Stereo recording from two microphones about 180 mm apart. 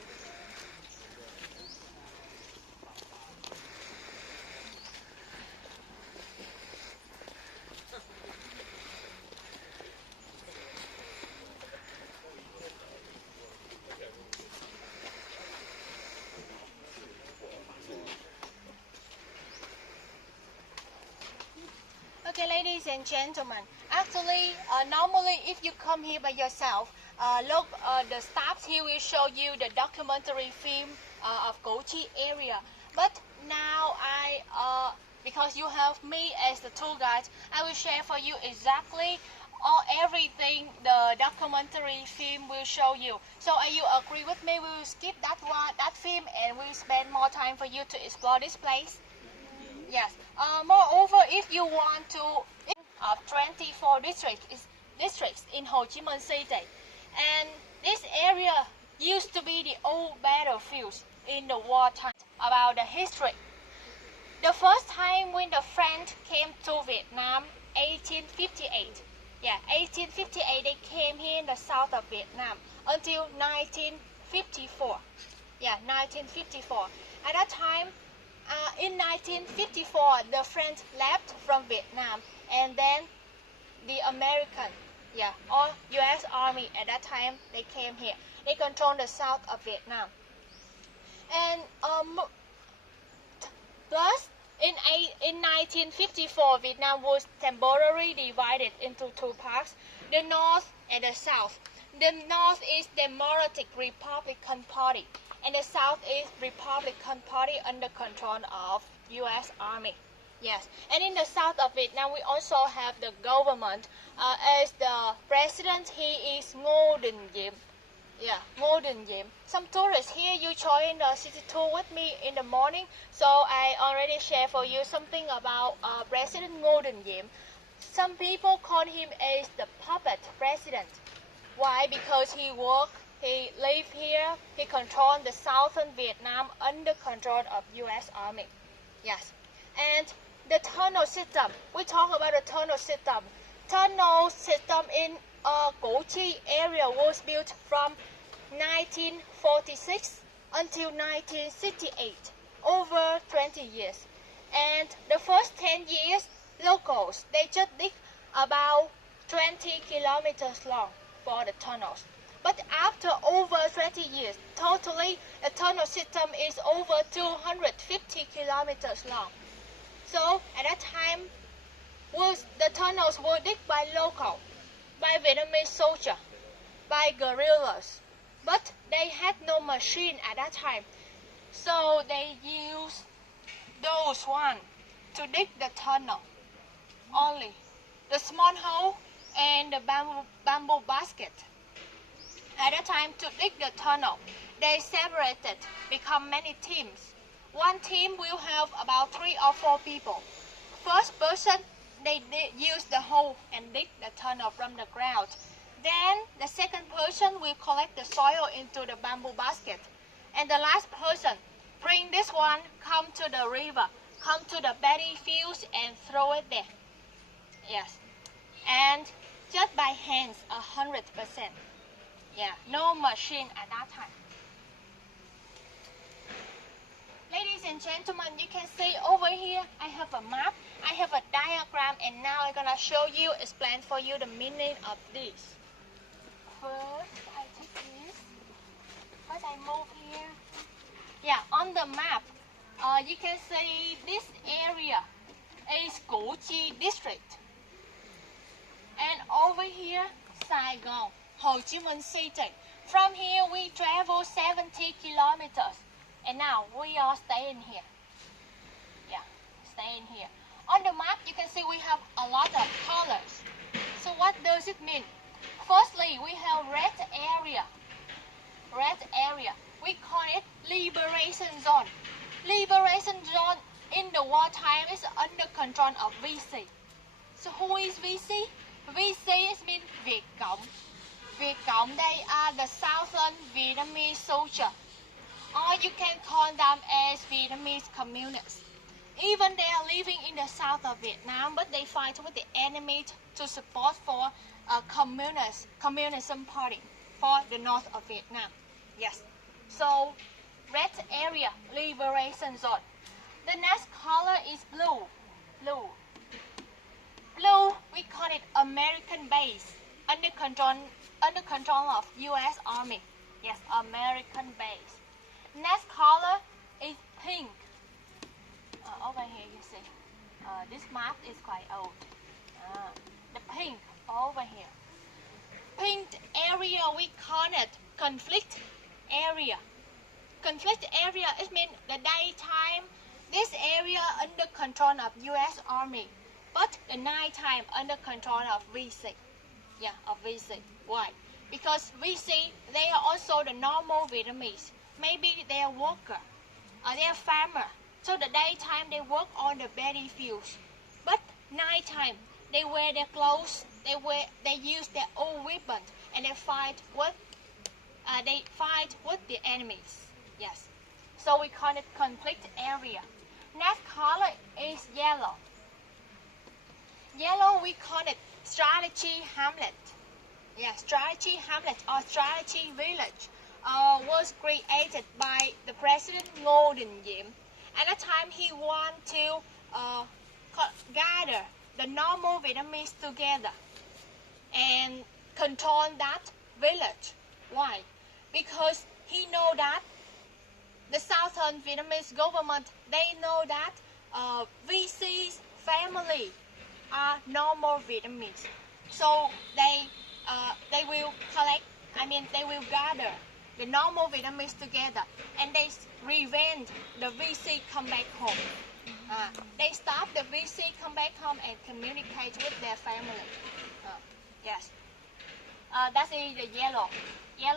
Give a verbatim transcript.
Okay, ladies and gentlemen, actually, uh, normally if you come here by yourself, uh, look, uh, the staff here will show you the documentary film uh, of Kochi area. But now I, uh, because you have me as the tour guide, I will share for you exactly all everything the documentary film will show you. So are you agree with me? We will skip that one, that film, and we will spend more time for you to explore this place. Yes. Uh, moreover, if you want to, of twenty-four districts, districts in Ho Chi Minh City, and this area used to be the old battlefields in the wartime. About the history, the first time when the French came to Vietnam, eighteen fifty-eight. Yeah, eighteen fifty-eight they came here in the south of Vietnam until nineteen fifty-four. Yeah, nineteen fifty-four. At that time. Uh, in nineteen fifty-four, the French left from Vietnam, and then the American, yeah, or U S Army at that time, they came here. They controlled the south of Vietnam. And um, plus, in, in nineteen fifty-four, Vietnam was temporarily divided into two parts, the North and the South. The North is Democratic Republican Party, and the South is Republican Party under control of U S Army. Yes, and in the south of Vietnam, we also have the government. Uh, as the president, he is Ngo Dinh Diem. Yeah, Ngo Dinh Diem. Some tourists here, you join the city tour with me in the morning. So I already share for you something about uh, President Ngo Dinh Diem. Some people call him as the puppet president. Why? Because he worked. He lived here, he controlled the southern Vietnam under control of U S Army. Yes. And the tunnel system, we talk about the tunnel system. Tunnel system in uh, Kochi area was built from nineteen forty-six until nineteen sixty-eight, over twenty years. And the first ten years, locals, they just dig about twenty kilometers long for the tunnels. But after over twenty years, totally, the tunnel system is over two hundred fifty kilometers long. So, at that time, was the tunnels were digged by local, by Vietnamese soldiers, by guerrillas. But they had no machine at that time. So, they used those one to dig the tunnel. Only the small hole and the bamboo, bamboo basket. At that time, to dig the tunnel, they separated, become many teams. One team will have about three or four people. First person, they use the hoe and dig the tunnel from the ground. Then, the second person will collect the soil into the bamboo basket. And the last person, bring this one, come to the river, come to the paddy fields and throw it there. Yes, and just by hands, a hundred percent. Yeah, no machine at that time. Ladies and gentlemen, you can see over here, I have a map, I have a diagram, and now I'm gonna show you, explain for you the meaning of this. First, I take this. First, I move here. Yeah, on the map, uh, you can see this area is Củ district. And over here, Saigon, Ho Chi Minh City. From here, we travel seventy kilometers. And now, we are staying here. Yeah, staying here. On the map, you can see we have a lot of colors. So what does it mean? Firstly, we have red area. Red area. We call it liberation zone. Liberation zone in the wartime is under control of V C. So who is V C? V C means Việt Cộng. Việt Cộng, they are the southern Vietnamese soldiers. Or you can call them as Vietnamese communists. Even they are living in the south of Vietnam, but they fight with the enemy to support for a communist, communism party for the north of Vietnam. Yes. So, red area, liberation zone. The next color is blue. Blue. Blue, we call it American base, under control, under control of U S Army. Yes, American base. Next color is pink. Uh, over here you see, uh, this map is quite old. Uh, the pink over here. Pink area, we call it conflict area. Conflict area, it means the daytime, this area under control of U S Army. But the nighttime under control of V C. Yeah, of V C. Why? Because V C, they are also the normal Vietnamese. Maybe they are worker, or they are farmer. So the daytime they work on the paddy fields. But nighttime, they wear their clothes, they wear, they use their old weapons, and they fight with, uh, they fight with the enemies. Yes. So we call it conflict area. Next color is yellow. Yellow, we call it strategy hamlet. Yeah, strategy hamlet or strategy village uh, was created by the President Ngô Đình Diệm. At that time, he wanted to uh, gather the normal Vietnamese together and control that village. Why? Because he know that the southern Vietnamese government, they know that uh, V C's family are normal Vietnamese, so they uh, they will collect. I mean, they will gather the normal Vietnamese together, and they prevent the V C come back home. Uh, they stop the V C come back home and communicate with their family. Uh, yes, uh, that's the yellow. Yellow.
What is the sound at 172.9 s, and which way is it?
A woman's voice, 10° right (ahead or behind).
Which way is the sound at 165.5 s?
10° right (ahead or behind).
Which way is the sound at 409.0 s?
15° right (ahead or behind).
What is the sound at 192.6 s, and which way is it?
A woman's voice, 5° right (ahead or behind).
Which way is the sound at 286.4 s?
20° right (ahead or behind).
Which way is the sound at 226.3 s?
60° right (ahead or behind).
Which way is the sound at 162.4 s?
10° right (ahead or behind).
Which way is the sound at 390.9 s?
15° right (ahead or behind).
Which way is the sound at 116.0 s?
15° right (ahead or behind).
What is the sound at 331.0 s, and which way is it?
A woman's voice, 15° right (ahead or behind).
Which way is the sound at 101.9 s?
55° right (ahead or behind).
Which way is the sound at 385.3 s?
15° right (ahead or behind).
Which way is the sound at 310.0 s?
15° right (ahead or behind).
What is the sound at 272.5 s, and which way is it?
A woman's voice, 20° right (ahead or behind).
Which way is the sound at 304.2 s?
20° right (ahead or behind).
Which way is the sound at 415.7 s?
15° right (ahead or behind).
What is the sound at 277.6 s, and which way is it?
A woman's voice, 20° right (ahead or behind).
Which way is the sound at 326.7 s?
15° right (ahead or behind).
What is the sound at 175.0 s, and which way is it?
A woman's voice, 10° right (ahead or behind).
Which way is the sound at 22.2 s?
20° right (ahead or behind).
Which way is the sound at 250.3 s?
35° right (ahead or behind).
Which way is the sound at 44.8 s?
20° right (ahead or behind).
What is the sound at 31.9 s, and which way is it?
A woman's voice, 20° right (ahead or behind).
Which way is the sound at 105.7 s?
20° right (ahead or behind).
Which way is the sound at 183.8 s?
5° right (ahead or behind).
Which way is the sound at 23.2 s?
20° right (ahead or behind).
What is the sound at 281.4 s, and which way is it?
Speech, 20° right (ahead or behind).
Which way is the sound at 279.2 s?
25° right (ahead or behind).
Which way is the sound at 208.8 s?
10° right (ahead or behind).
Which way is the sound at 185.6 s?
15° right (ahead or behind).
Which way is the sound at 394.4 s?
10° right (ahead or behind).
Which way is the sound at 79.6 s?
15° right (ahead or behind).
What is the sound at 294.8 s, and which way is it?
A woman's voice, 20° right (ahead or behind).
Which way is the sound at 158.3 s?
15° right (ahead or behind).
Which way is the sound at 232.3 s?
15° right (ahead or behind).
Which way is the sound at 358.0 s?
20° right (ahead or behind).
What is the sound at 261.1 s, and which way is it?
A woman's voice, 25° right (ahead or behind).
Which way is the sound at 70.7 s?
15° right (ahead or behind).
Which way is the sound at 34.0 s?
15° right (ahead or behind).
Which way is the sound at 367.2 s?
15° right (ahead or behind).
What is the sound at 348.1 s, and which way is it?
A woman's voice, 20° right (ahead or behind).